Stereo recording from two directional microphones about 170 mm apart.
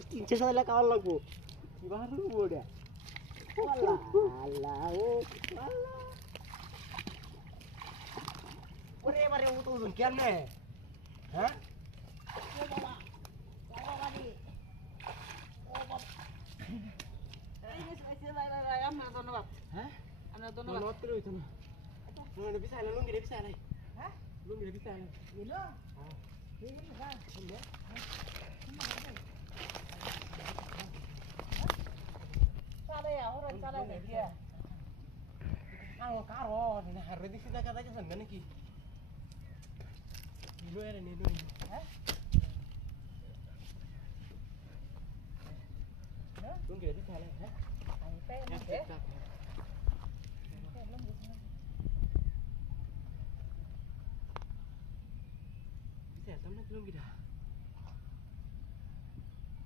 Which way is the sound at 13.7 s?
40° right (ahead or behind).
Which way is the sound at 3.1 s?
45° right (ahead or behind).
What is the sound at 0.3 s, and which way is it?
Speech, 45° right (ahead or behind).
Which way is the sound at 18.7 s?
40° right (ahead or behind).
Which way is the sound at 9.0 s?
50° right (ahead or behind).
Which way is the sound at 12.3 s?
40° right (ahead or behind).